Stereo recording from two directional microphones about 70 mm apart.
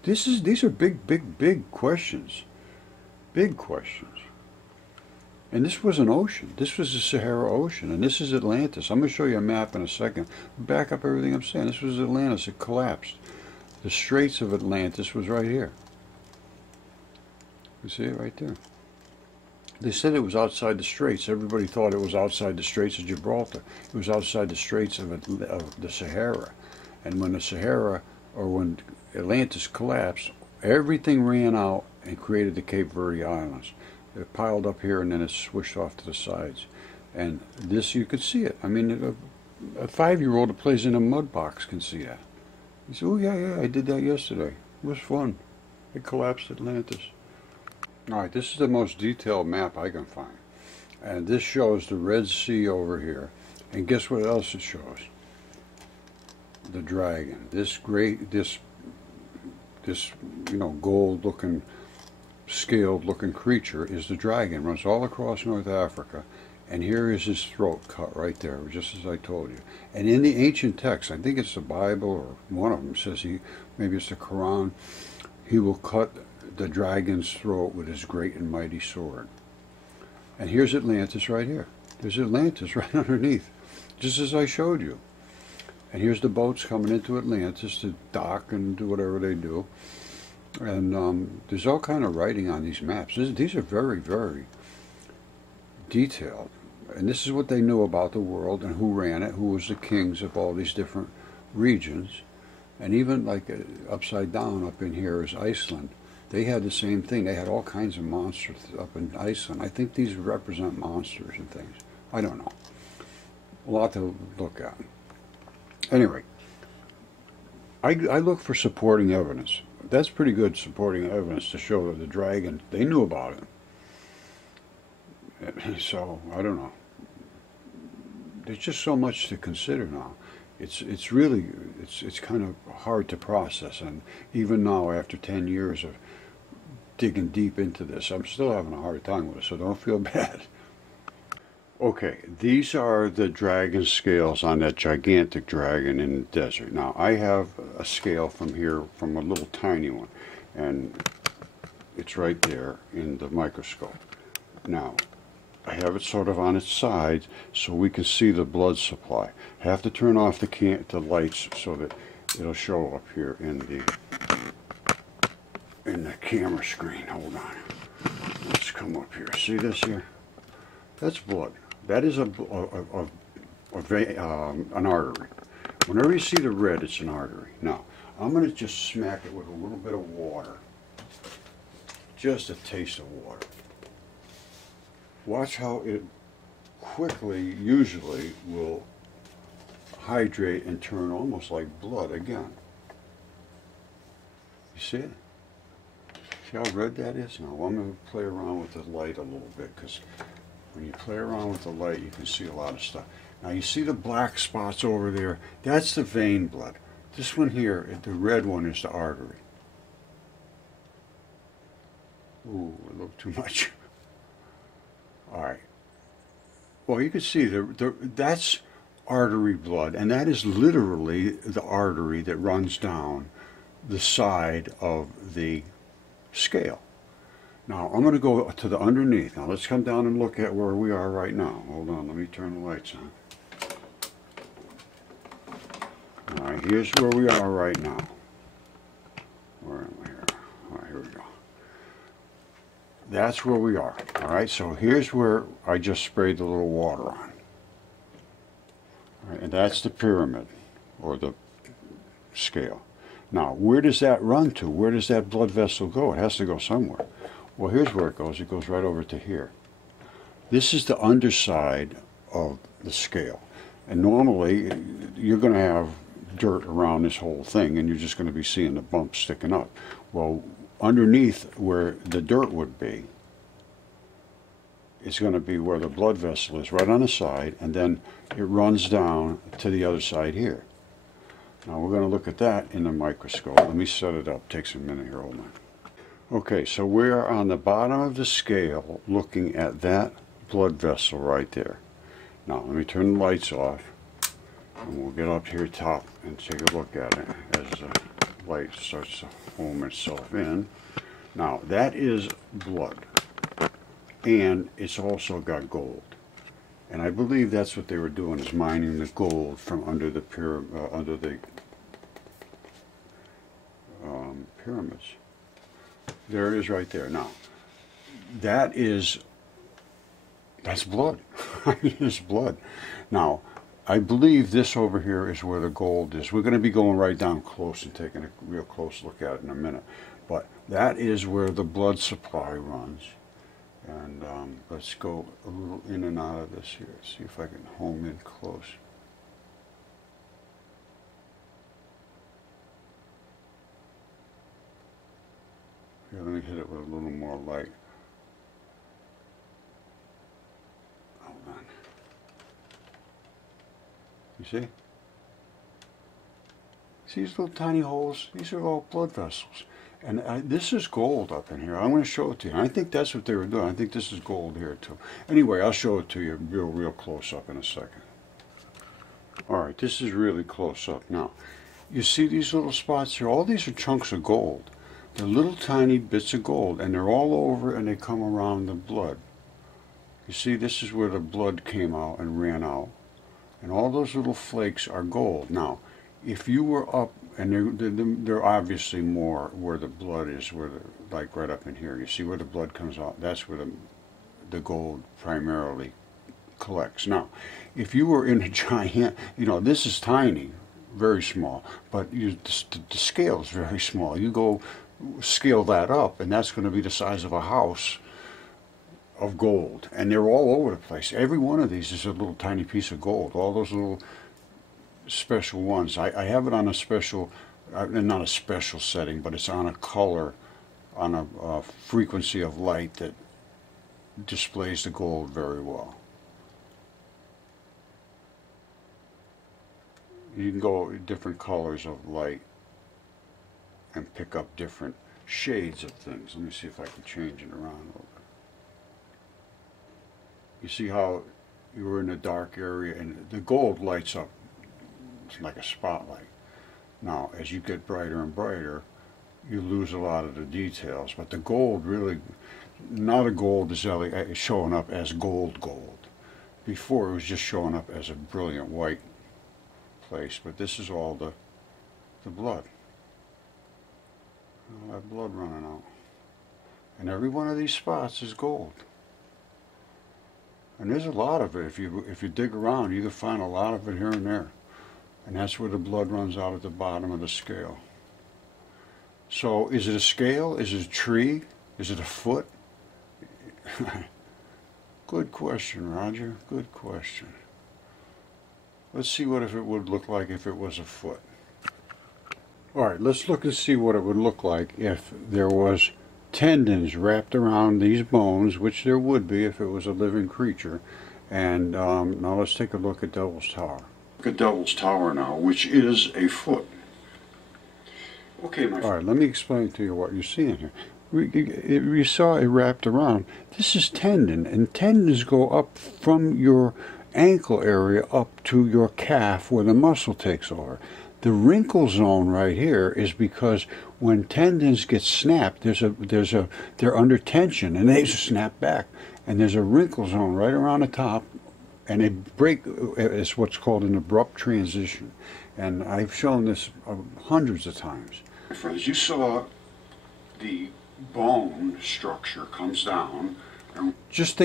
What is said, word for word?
This is, these are big, big, big questions. Big questions. And this was an ocean. This was the Sahara Ocean. And this is Atlantis. I'm going to show you a map in a second. Back up everything I'm saying. This was Atlantis. It collapsed. The Straits of Atlantis was right here. You see it right there. They said it was outside the Straits. Everybody thought it was outside the Straits of Gibraltar. It was outside the Straits of, of the Sahara. And when the Sahara, or when Atlantis collapsed, everything ran out and created the Cape Verde Islands. It piled up here and then it swished off to the sides. And this, you could see it. I mean, a, a five-year-old that plays in a mud box can see that. He said, oh yeah, yeah, I did that yesterday. It was fun. It collapsed Atlantis. Alright, this is the most detailed map I can find. And this shows the Red Sea over here. And guess what else it shows? The dragon. This great, this, this, you know, gold-looking, scaled-looking creature is the dragon. Runs all across North Africa. And here is his throat cut right there, just as I told you. And in the ancient text, I think it's the Bible or one of them says he, maybe it's the Quran, he will cut the dragon's throat with his great and mighty sword. And here's Atlantis right here. There's Atlantis right underneath, just as I showed you. And here's the boats coming into Atlantis to dock and do whatever they do. And um, there's all kind of writing on these maps. This, these are very, very detailed. And this is what they knew about the world and who ran it, who was the kings of all these different regions. And even like uh, upside down up in here is Iceland. They had the same thing. They had all kinds of monsters up in Iceland. I think these represent monsters and things. I don't know. A lot to look at. Anyway, I, I look for supporting evidence. That's pretty good supporting evidence to show that the dragon, they knew about it. So, I don't know. There's just so much to consider now. It's it's really, it's, it's kind of hard to process. And even now, after ten years of digging deep into this, I'm still having a hard time with it, so don't feel bad. Okay, these are the dragon scales on that gigantic dragon in the desert. Now, I have a scale from here, from a little tiny one, and it's right there in the microscope. Now, I have it sort of on its side so we can see the blood supply. I have to turn off the, can the lights so that it'll show up here in the in the camera screen. Hold on. Let's come up here. See this here? That's blood. That is a, a, a, a, a um, an artery. Whenever you see the red, it's an artery. Now, I'm going to just smack it with a little bit of water. Just a taste of water. Watch how it quickly, usually, will hydrate and turn almost like blood again. You see it? See how red that is? Now, I'm going to play around with the light a little bit, because when you play around with the light, you can see a lot of stuff. Now, you see the black spots over there? That's the vein blood. This one here, the red one, is the artery. Ooh, a little too much. All right. Well, you can see the, the, that's artery blood, and that is literally the artery that runs down the side of the scale. Now, I'm going to go to the underneath. Now, let's come down and look at where we are right now. Hold on, let me turn the lights on. All right, here's where we are right now. Where am I here? All right, here we go. That's where we are. All right, so here's where I just sprayed the little water on. All right, and that's the pyramid, or the scale. Now, where does that run to? Where does that blood vessel go? It has to go somewhere. Well, here's where it goes. It goes right over to here. This is the underside of the scale. And normally, you're going to have dirt around this whole thing, and you're just going to be seeing the bump sticking up. Well, underneath where the dirt would be, is going to be where the blood vessel is, right on the side, and then it runs down to the other side here. Now we're going to look at that in the microscope. Let me set it up. It takes a minute here. Hold on. Okay, so we're on the bottom of the scale looking at that blood vessel right there. Now let me turn the lights off, and we'll get up here top and take a look at it as the light starts to home itself in. Now that is blood, and it's also got gold, and I believe that's what they were doing, is mining the gold from under the pyra uh, under the um, pyramids. There it is right there. Now that is that's blood. It's blood. Now I believe this over here is where the gold is. We're going to be going right down close and taking a real close look at it in a minute. But that is where the blood supply runs. And um, let's go a little in and out of this here. See if I can home in close. Here, let me hit it with a little more light. Hold on. You see? See these little tiny holes? These are all blood vessels. And I, this is gold up in here. I'm going to show it to you. And I think that's what they were doing. I think this is gold here too. Anyway, I'll show it to you real, real close up in a second. Alright, this is really close up. Now, you see these little spots here? All these are chunks of gold. They're little tiny bits of gold, and they're all over, and they come around the blood. You see, this is where the blood came out and ran out. And all those little flakes are gold. Now, if you were up, and they're, they're, they're obviously more where the blood is, where the, like right up in here. You see where the blood comes out? That's where the, the gold primarily collects. Now, if you were in a giant, you know, this is tiny, very small, but you, the, the scale is very small. You go scale that up, and that's going to be the size of a house of gold. And they're all over the place. Every one of these is a little tiny piece of gold. All those little special ones. I, I have it on a special, uh, not a special setting, but it's on a color, on a uh, frequency of light that displays the gold very well. You can go different colors of light and pick up different shades of things. Let me see if I can change it around a little bit. You see how you were in a dark area and the gold lights up. It's like a spotlight. Now, as you get brighter and brighter, you lose a lot of the details. But the gold really, now the gold is showing up as gold gold. Before it was just showing up as a brilliant white place. But this is all the, the blood. All that blood running out. And every one of these spots is gold. And there's a lot of it. If you, if you dig around, you can find a lot of it here and there. And that's where the blood runs out at the bottom of the scale. So, is it a scale? Is it a tree? Is it a foot? Good question, Roger. Good question. Let's see what if it would look like if it was a foot. Alright, let's look and see what it would look like if there was tendons wrapped around these bones, which there would be if it was a living creature. And um, now let's take a look at Devil's Tower. Look at Devil's Tower now, which is a foot. Okay, my friend. All right, let me explain to you what you're seeing here. We, we saw it wrapped around. This is tendon, and tendons go up from your ankle area up to your calf where the muscle takes over. The wrinkle zone right here is because when tendons get snapped, there's a there's a they're under tension and they snap back, and there's a wrinkle zone right around the top. And they break, it's what's called an abrupt transition. And I've shown this uh, hundreds of times. Friends, you saw the bone structure comes down. And just think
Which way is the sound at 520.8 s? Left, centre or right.
Centre.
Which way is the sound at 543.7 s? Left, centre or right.
Centre.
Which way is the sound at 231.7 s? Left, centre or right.
Centre.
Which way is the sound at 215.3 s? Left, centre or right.
Centre.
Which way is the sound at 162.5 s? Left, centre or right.
Centre.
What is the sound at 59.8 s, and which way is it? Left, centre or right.
Speech, centre.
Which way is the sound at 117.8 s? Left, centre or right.
Centre.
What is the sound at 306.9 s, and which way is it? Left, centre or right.
Speech, centre.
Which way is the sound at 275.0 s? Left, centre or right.
Centre.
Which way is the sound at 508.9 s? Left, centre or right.
Centre.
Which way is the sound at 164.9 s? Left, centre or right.
Centre.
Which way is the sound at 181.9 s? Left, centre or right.
Centre.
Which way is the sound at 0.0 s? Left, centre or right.
Centre.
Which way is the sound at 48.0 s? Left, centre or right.
Centre.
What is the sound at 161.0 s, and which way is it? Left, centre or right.
Speech, centre.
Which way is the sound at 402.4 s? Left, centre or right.
Centre.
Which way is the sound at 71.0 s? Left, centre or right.
Centre.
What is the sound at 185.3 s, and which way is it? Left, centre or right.
Speech, centre.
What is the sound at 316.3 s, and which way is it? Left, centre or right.
Speech, centre.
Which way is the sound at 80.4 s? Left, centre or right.
Centre.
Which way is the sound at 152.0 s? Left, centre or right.
Centre.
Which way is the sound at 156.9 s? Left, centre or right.
Centre.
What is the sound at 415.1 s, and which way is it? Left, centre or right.
Speech, centre.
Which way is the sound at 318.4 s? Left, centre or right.
Centre.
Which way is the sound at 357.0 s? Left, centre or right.
Centre.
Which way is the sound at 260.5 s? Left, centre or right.
Centre.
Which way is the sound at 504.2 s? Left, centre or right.
Centre.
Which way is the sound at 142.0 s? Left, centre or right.
Centre.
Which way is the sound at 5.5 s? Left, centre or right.
Centre.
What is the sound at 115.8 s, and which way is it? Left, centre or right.
Speech, centre.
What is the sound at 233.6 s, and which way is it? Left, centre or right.
Typewriter, centre.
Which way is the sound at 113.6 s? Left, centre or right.
Centre.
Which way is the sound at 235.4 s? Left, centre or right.
Centre.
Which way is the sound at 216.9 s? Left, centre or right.
Centre.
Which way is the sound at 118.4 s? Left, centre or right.
Centre.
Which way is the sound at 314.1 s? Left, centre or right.
Centre.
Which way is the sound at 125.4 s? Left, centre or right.
Centre.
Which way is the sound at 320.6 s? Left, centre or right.
Centre.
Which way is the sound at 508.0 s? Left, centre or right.
Centre.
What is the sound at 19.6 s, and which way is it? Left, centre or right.
Speech, centre.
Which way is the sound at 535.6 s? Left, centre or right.
Right.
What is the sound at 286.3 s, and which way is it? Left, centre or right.
Speech, centre.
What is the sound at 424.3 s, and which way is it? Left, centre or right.
Speech, centre.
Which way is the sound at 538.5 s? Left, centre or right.
Centre.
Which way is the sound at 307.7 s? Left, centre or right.
Centre.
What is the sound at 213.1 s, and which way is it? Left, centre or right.
Speech, centre.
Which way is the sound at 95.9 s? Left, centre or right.
Centre.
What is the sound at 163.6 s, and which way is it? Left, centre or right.
Speech, centre.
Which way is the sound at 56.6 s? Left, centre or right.
Centre.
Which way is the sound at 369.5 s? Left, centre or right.
Centre.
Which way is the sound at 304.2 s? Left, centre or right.
Centre.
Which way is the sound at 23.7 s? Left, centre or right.
Centre.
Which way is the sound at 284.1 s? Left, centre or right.
Centre.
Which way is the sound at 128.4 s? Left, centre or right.
Centre.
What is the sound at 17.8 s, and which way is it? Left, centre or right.
Speech, centre.